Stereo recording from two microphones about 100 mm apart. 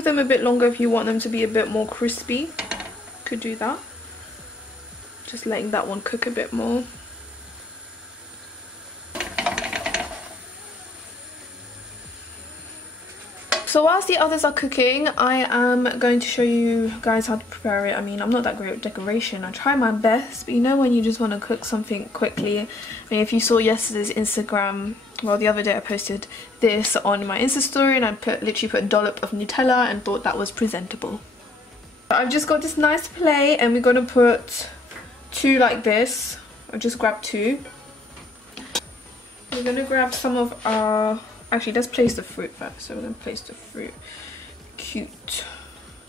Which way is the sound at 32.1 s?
35° left (ahead or behind).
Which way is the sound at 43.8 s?
35° left (ahead or behind).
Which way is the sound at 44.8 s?
25° left (ahead or behind).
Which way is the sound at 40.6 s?
40° left (ahead or behind).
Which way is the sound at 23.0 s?
25° left (ahead or behind).